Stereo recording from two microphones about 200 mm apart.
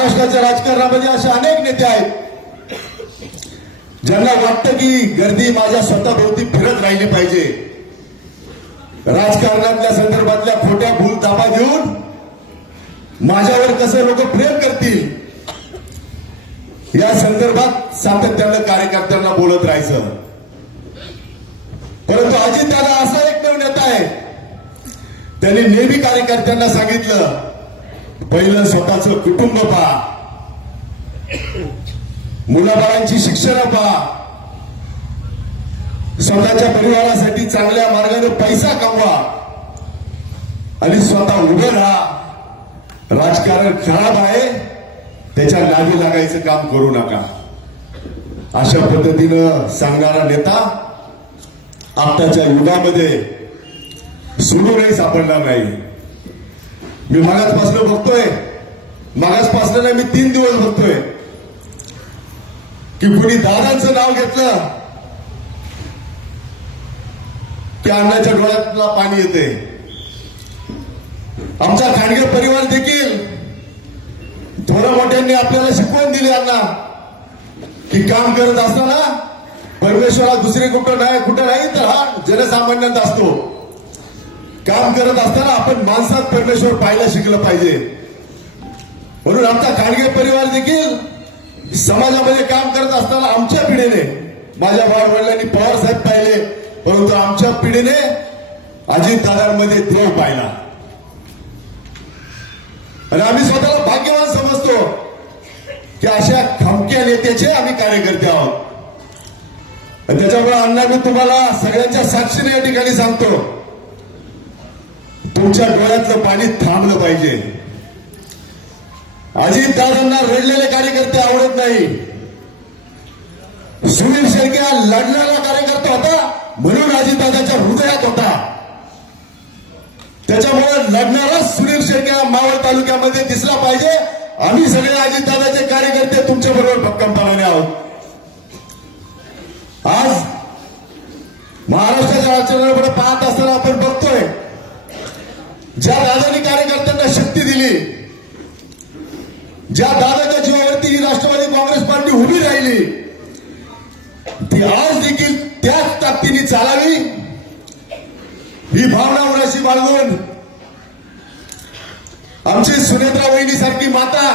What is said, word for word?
महाराष्ट्राच्या राजकारणामध्ये असे अनेक नेते आहेत ज्यांना वाटतं की गर्दी माझ्या स्वतःभोवती फिरत राहिली पाहिजे. राजकारणातल्या संदर्भातल्या खोट्या भूलथापा घेऊन माझ्यावर कसं लोक प्रेम करतील या संदर्भात सातत्यानं कार्यकर्त्यांना बोलत राहायचं. परंतु अजितदादा असा एकमेव नेता आहे त्यांनी नेहमी कार्यकर्त्यांना सांगितलं पहिलं स्वतःचं कुटुंब पहा, मुलाबाळांची शिक्षण पहा, स्वतःच्या परिवारासाठी चांगल्या मार्गाने पैसा कमवा आणि स्वतः उभं राहा. राजकारण खराब आहे त्याच्या नादी लागायचं काम करू नका अशा पद्धतीनं सांगणारा नेता आताच्या युगामध्ये सुरूही सापडला नाही. मी मागासपासून बघतोय मागासपासून नाही मी तीन दिवस बघतोय की कुणी दादांचं नाव घेतलं की अण्णाच्या डोळ्यातला पाणी येते. आमचा खांडगे परिवार देखील थोड्या मोठ्यांनी आपल्याला शिकवून दिली अण्णा की काम करत असताना परमेश्वरा दुसरे कुठं नाही कुठं नाही तर हा जनसामान्यात असतो. काम करत असताना आपण माणसात परमेश्वर पाहायला शिकलं पाहिजे. म्हणून आमचा खांडगे परिवार देखील समाजामध्ये काम करत असताना आमच्या पिढीने माझ्या वाडवडिलांनी पवार साहेब पाहिले परंतु आमच्या पिढीने अजितदादांमध्ये देव पाहिला आणि आम्ही स्वतःला भाग्यवान समजतो की अशा खमक्या नेत्याचे आम्ही कार्यकर्ते आहोत. त्याच्यामुळे अण्णा मी तुम्हाला सगळ्यांच्या साक्षीने या ठिकाणी सांगतो तुमच्या डोळ्यातलं पाणी थांबलं पाहिजे. अजितदादांना रडलेले कार्यकर्ते आवडत नाही. सुनील शेळके हा लढलेला कार्यकर्ता होता म्हणून अजितदादाच्या हृदयात होता. त्याच्यामुळे लढणारा सुनील शेळके हा मावळ तालुक्यामध्ये दिसला पाहिजे. आम्ही सगळे अजितदादाचे कार्यकर्ते तुमच्या बरोबर भक्कमपणाने आहोत. आज महाराष्ट्राच्या राजकारणाकडे पाहत असताना आपण बघतोय ज्या दादांनी कार्यकर्त्यांना शक्ती दिली, ज्या दादाच्या जीवावरती ही राष्ट्रवादी काँग्रेस पार्टी उभी राहिली ती आज देखील त्याच ताकदीने चालावी ही भावना उराशी बाळगून आमची सुनेत्रा वहिनी सारखी माता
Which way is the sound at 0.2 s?
60° right (ahead or behind).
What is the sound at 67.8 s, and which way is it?
A man's voice, 60° right (ahead or behind).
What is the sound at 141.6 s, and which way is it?
A man's voice, 60° right (ahead or behind).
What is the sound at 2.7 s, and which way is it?
Cough, 35° right (ahead or behind).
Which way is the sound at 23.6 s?
60° right (ahead or behind).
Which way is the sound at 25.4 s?
60° right (ahead or behind).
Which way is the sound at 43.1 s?
60° right (ahead or behind).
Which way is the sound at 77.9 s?
60° right (ahead or behind).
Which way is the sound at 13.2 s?
60° right (ahead or behind).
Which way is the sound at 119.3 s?
60° right (ahead or behind).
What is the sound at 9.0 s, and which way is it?
A man's voice, 60° right (ahead or behind).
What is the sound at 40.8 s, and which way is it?
A man's voice, 60° right (ahead or behind).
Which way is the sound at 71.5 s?
60° right (ahead or behind).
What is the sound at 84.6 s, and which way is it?
A man's voice, 60° right (ahead or behind).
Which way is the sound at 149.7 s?
60° right (ahead or behind).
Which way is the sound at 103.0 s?
60° right (ahead or behind).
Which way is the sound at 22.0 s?
60° right (ahead or behind).